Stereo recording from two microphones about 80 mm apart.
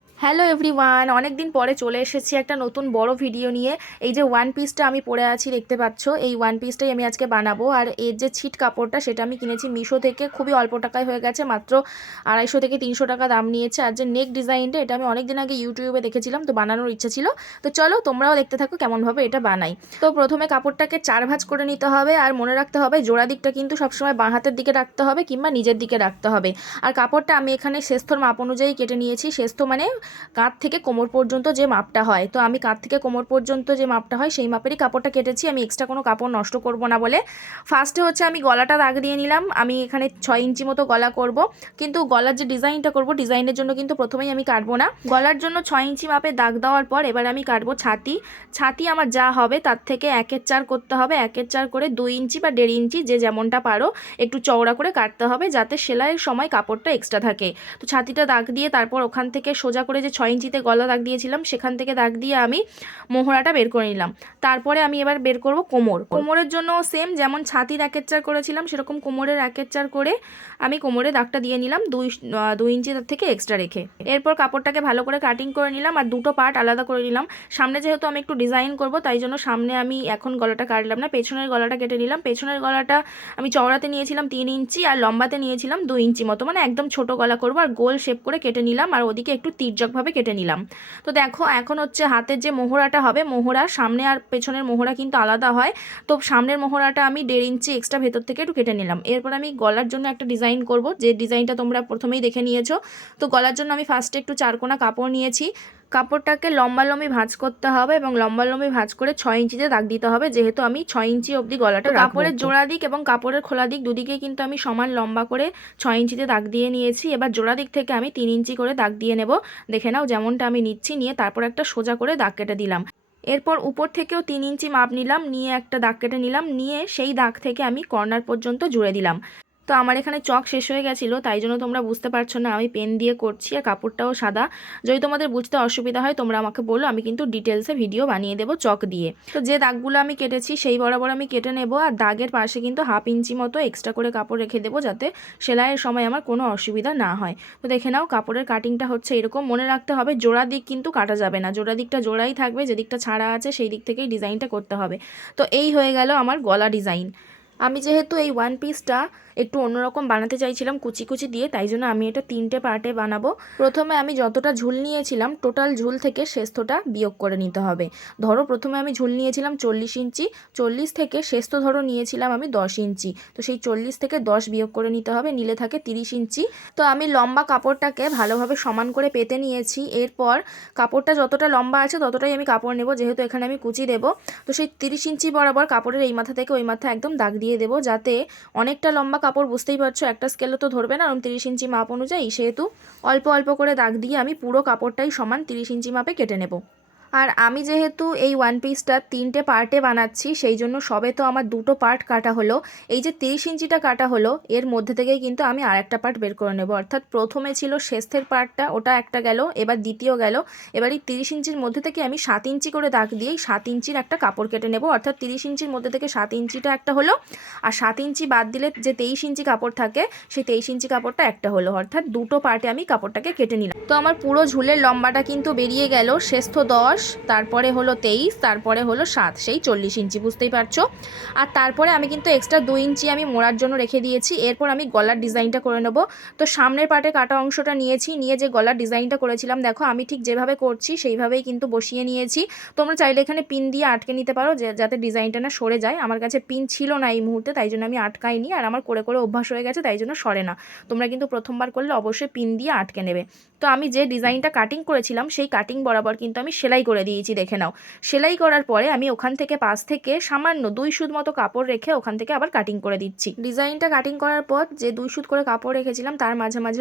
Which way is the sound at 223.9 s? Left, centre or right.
Right.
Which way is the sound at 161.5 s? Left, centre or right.
Right.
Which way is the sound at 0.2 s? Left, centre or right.
Right.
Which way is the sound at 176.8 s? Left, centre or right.
Right.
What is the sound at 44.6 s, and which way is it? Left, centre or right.
Speech, right.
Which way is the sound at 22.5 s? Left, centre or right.
Right.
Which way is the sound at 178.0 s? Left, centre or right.
Right.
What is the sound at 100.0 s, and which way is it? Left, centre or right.
A woman's voice, right.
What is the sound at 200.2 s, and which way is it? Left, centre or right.
Speech, right.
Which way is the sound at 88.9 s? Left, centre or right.
Right.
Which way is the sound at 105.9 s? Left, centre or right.
Right.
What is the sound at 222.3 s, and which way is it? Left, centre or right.
Speech, right.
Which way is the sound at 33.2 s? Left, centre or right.
Right.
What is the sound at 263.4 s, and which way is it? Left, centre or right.
Speech, right.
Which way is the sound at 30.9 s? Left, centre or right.
Right.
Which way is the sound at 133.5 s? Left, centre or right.
Right.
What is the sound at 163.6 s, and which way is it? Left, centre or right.
Speech, right.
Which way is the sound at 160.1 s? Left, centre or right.
Centre.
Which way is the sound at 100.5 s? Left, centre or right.
Right.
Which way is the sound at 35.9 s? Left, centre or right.
Right.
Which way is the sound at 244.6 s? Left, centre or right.
Right.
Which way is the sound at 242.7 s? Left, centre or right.
Right.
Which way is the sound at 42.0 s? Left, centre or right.
Right.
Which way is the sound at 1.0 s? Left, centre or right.
Right.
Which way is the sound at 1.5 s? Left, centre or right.
Centre.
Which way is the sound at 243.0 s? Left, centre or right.
Right.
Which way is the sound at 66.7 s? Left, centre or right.
Right.